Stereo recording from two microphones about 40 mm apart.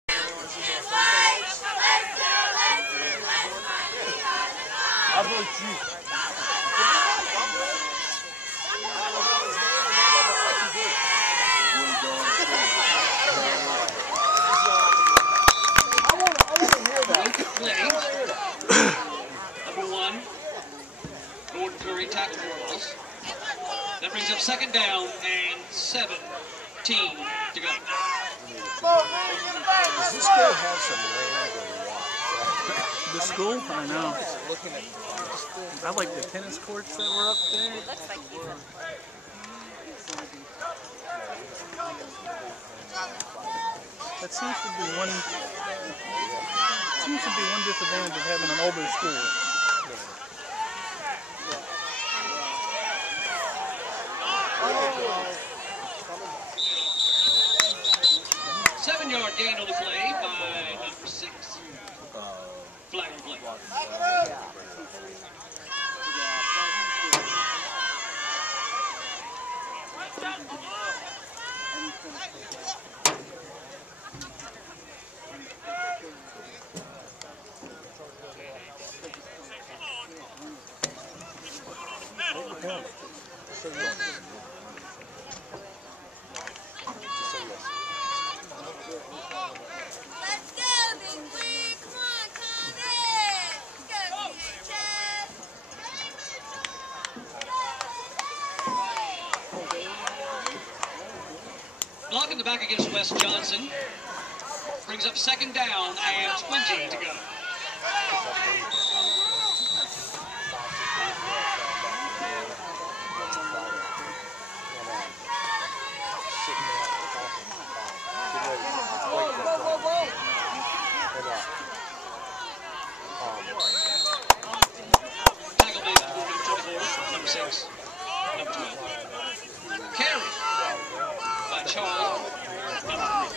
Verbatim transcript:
Number one, Gordon Curry tackle for us. That brings up second down and seventeen to go. Does this school have some land or what? The school? I know. I like the tennis courts that were up there. It looks like that seems to be one. Seems to be one disadvantage of having an older school. Seven-yard gain on the play by number six. Flag on play. Block in the back against Wes Johnson. Brings up second down and twenty to go. Tackle made for number twenty-four, number six, number twelve. Carry by Charles. Number three.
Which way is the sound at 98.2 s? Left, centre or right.
Right.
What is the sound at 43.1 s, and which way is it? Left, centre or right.
Rowboat, right.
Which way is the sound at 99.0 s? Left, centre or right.
Right.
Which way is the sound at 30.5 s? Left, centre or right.
Right.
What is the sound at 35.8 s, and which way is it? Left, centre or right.
A man's voice, right.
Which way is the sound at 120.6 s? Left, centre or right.
Right.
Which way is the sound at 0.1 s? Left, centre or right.
Right.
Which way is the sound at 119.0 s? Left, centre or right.
Right.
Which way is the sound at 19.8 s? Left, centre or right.
Centre.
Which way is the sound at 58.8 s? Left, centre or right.
Right.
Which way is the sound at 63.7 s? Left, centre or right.
Right.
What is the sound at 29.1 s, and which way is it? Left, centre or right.
Speech, right.